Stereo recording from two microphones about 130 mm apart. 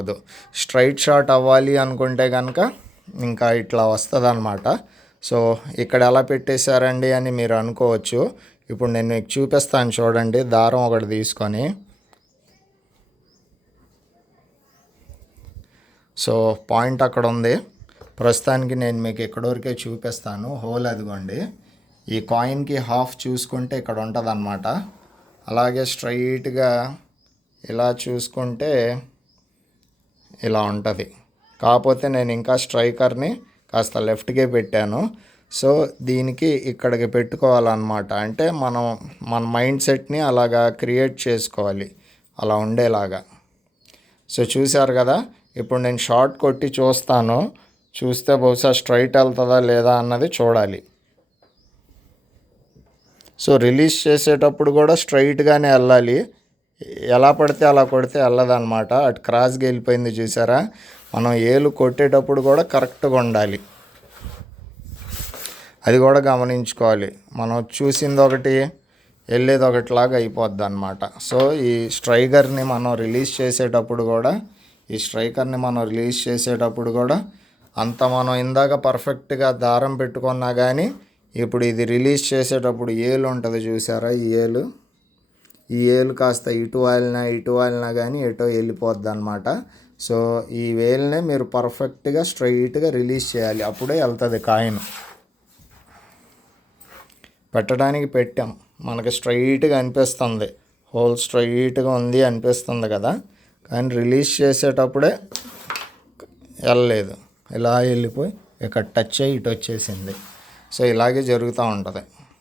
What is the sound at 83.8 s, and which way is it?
Speech, 20° left (ahead or behind).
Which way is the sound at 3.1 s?
5° left (ahead or behind).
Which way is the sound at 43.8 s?
Centre (ahead or behind).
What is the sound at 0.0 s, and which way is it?
Speech, centre (ahead or behind).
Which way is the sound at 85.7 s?
25° left (ahead or behind).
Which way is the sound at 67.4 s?
5° right (ahead or behind).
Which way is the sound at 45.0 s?
5° left (ahead or behind).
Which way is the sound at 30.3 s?
5° left (ahead or behind).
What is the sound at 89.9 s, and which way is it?
Speech, 30° left (ahead or behind).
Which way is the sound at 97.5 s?
5° left (ahead or behind).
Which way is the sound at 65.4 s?
5° right (ahead or behind).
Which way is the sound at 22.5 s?
Centre (ahead or behind).